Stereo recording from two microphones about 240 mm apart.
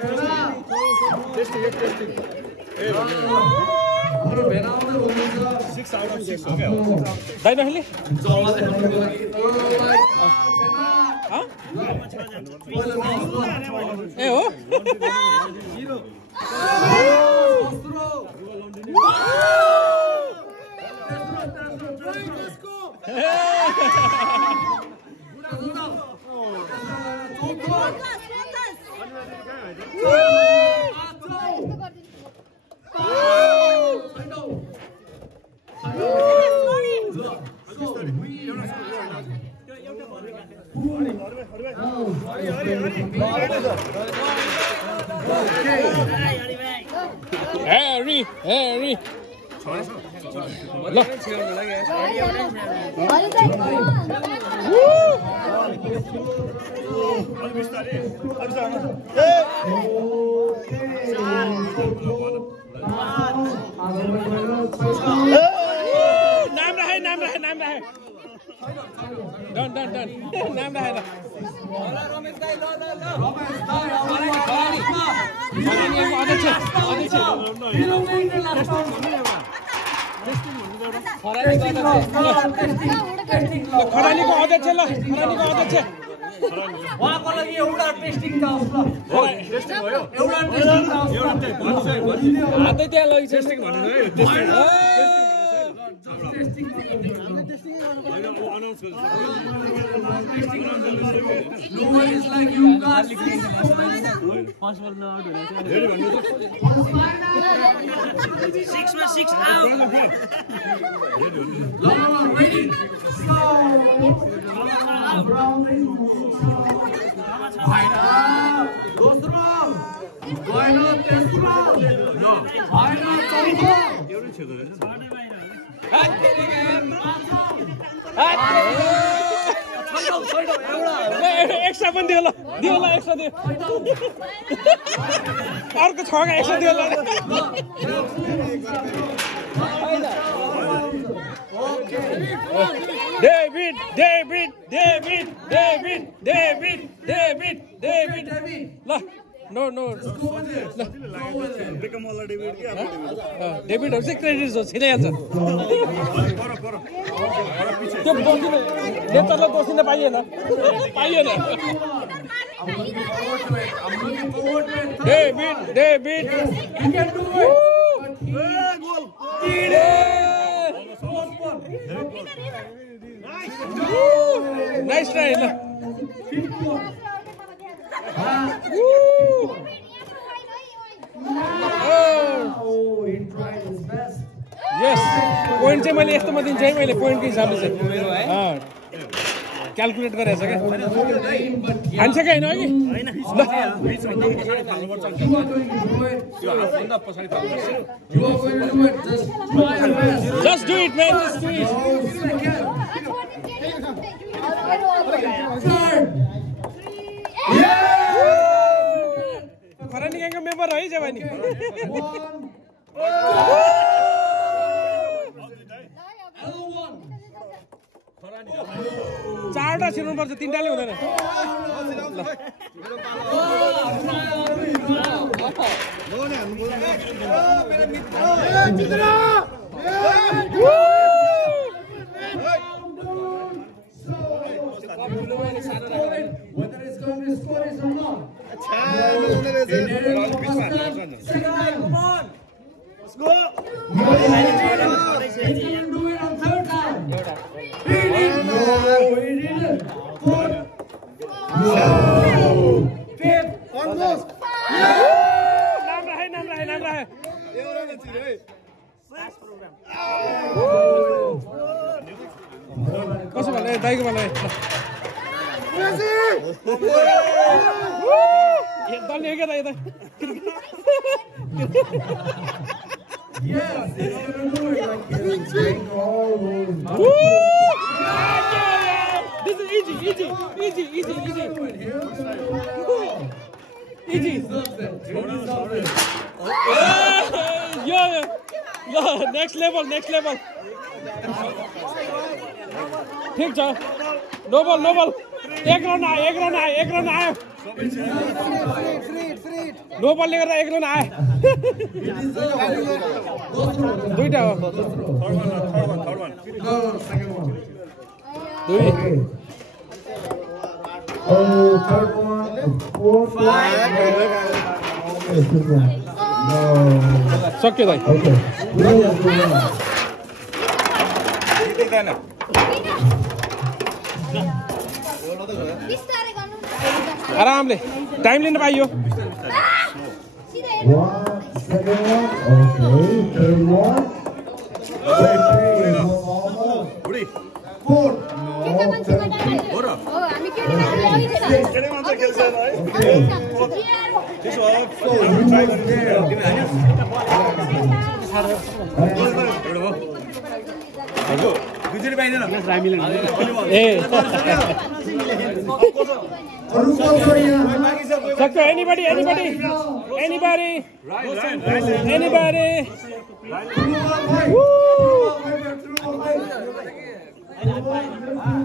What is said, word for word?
Six out of six. Okay. Die na hili? Huh? Eh oh? Zero. Harry, Harry. Look. नाम रहे नाम रहे नाम रहे डन डन डन नाम रहे ना रमेश भाई लो लो लो रमेश भाई आगे चल आगे चल खरानी को आगे चल खरानी को आगे चल वहाँ को लगी एउटा टेस्टिङ था उसला टेस्टिङ भयो एउटा टेस्टिङ था एउटा हातै त्यहाँ लगी टेस्टिङ भन्नु है टेस्टिङ टेस्टिङ टेस्टिङ अनाउन्स गर्छ no one is like you guys possible nut six मा six आउट ल रेडी दोस्रो गएन तेस्रो ल हैन चौथो एउटै छेदो रहेछ हात फेरि हात छोडौ छोडौ एउटा एक्स्ट्रा पनि दियो ल दियो ल एक्स्ट्रा दियो अर्को छ का एक्स्ट्रा दियो ल David, David, David, David, David, David, David, David. La, no, no. Become all David. David, how is credit is? Chile answer. Jab bosi ne, neta la bosi ne paiye na, paiye na. David, David, you can do it. Hey, goal. Nice try, la. Oh, he tried his best. Yes. Point चाहिँ मैले यस्तोमा दिन्छ है मैले point को हिसाबले चाहिँ हां क्याल्कुलेट गरेछ के हान्छ के हैन अघि हैन ल बीच भन्दा पछाडी थाल्नु पर्छ यो हाफ भन्दा पछाडी थाल्नु पर्छ just do it man just do it Third. Yeah. Karena ni kan member aja jawa ni. One. Another one. चारटा छिर्नु पर्छ तीनटाले हुँदैन whether it's going to score is or not. Come on. Let's go. He didn't do it on third time. He didn't. No, he didn't. Fourth. No. Fifth. Almost. नाम रहे नाम रहे नाम रहे ये वाला नहीं रहे class program कसो भन्ने दाइको भन्ने मेसी एक दल लेके दाइ दाइ yes it's gonna do it like this this is easy easy easy easy easy easy yeah yeah next level next level ठीक छ नो बॉल नो बॉल एक रन आयो एक रन आयो एक रन आयो नो बॉल ले गर्दा एक रन आयो दुईटा हो दुई oh third one four five no सक्यो दाइ ओके दिदैन बिस्तारै गर्नु आरामले टाइम लिन पाइयो गुजरी पाइदैन रामिले ए सक्यो एनीबडी एनीबडी एनीबडी एनीबडी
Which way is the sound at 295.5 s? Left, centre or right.
Centre.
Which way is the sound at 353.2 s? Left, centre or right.
Centre.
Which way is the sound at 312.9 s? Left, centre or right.
Centre.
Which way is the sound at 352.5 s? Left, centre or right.
Centre.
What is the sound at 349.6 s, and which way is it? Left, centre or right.
Chatter, right.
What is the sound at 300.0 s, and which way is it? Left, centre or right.
A man's voice, centre.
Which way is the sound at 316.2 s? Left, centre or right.
Centre.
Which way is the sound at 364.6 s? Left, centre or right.
Centre.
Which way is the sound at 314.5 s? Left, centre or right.
Centre.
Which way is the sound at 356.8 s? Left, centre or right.
Centre.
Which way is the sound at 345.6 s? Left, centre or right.
Centre.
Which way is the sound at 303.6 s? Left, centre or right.
Centre.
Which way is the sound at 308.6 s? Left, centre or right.
Centre.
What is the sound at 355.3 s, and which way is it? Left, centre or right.
Speech, centre.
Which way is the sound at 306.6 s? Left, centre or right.
Centre.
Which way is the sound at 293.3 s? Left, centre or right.
Centre.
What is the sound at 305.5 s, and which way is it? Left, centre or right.
Speech, centre.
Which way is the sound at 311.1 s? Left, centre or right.
Centre.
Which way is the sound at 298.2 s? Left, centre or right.
Centre.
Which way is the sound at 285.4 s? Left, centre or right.
Centre.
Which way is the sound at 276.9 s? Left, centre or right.
Centre.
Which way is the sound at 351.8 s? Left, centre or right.
Centre.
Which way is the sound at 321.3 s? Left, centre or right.
Centre.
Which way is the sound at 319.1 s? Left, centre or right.
Centre.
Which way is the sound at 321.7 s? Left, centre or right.
Centre.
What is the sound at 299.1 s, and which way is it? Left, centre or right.
Speech, centre.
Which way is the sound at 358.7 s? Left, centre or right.
Centre.